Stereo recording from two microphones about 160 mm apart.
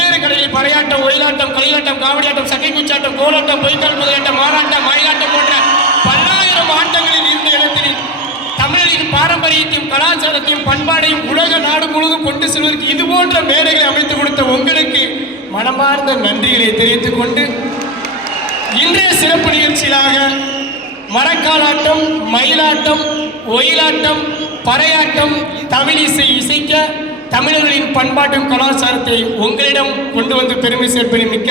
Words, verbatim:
கடலில் பறையாட்டம், ஒயிலாட்டம், களியாட்டம், காவடியாட்டம், சகைக்குச்சாட்டம், கோலாட்டம், பொய்க்கால் முதலாட்டம், மாறாட்டம், மயிலாட்டம் போன்ற பல்லாயிரம் ஆட்டங்களில் இருந்த இடத்தில் தமிழரின் பாரம்பரியத்தையும் கலாச்சாரத்தையும் பண்பாடையும் உலக நாடு முழுவதும் கொண்டு செல்வதற்கு இது போன்ற மேடைகளை அமைத்துக் கொடுத்த உங்களுக்கு மனமார்ந்த நன்றிகளை தெரிவித்துக் கொண்டு இன்றைய சிறப்பு நிகழ்ச்சியிலாக மரக்காலாட்டம், மயிலாட்டம், ஒயிலாட்டம், பறையாட்டம், தமிழிசை இசைக்க தமிழர்களின் பண்பாட்டும் கலாச்சாரத்தை உங்களிடம் கொண்டு வந்து பெருமை சேர்ப்பதில் மிக்க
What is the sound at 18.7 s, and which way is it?
A man's voice, 30° left (ahead or behind).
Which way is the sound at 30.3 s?
30° left (ahead or behind).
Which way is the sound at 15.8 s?
30° left (ahead or behind).